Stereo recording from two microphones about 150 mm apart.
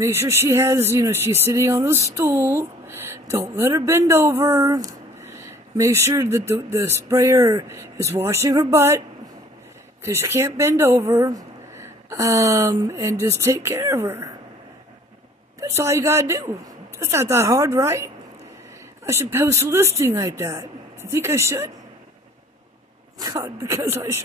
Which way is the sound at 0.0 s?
15° right (ahead or behind).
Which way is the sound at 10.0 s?
15° right (ahead or behind).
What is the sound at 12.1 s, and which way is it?
Speech, 20° right (ahead or behind).